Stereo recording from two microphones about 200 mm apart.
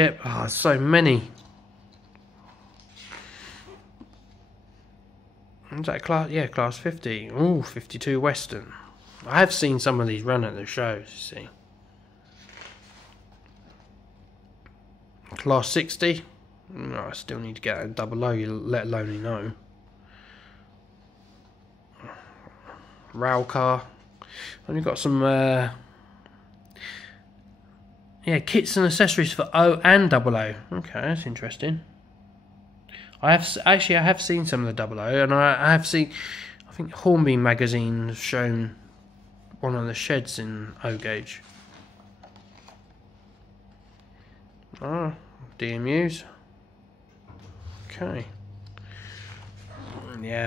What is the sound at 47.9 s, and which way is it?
Speech, centre (ahead or behind).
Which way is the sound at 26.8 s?
Centre (ahead or behind).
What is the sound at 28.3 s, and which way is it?
Speech, centre (ahead or behind).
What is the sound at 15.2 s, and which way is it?
Speech, centre (ahead or behind).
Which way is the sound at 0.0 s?
20° right (ahead or behind).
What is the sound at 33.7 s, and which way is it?
Speech, 25° right (ahead or behind).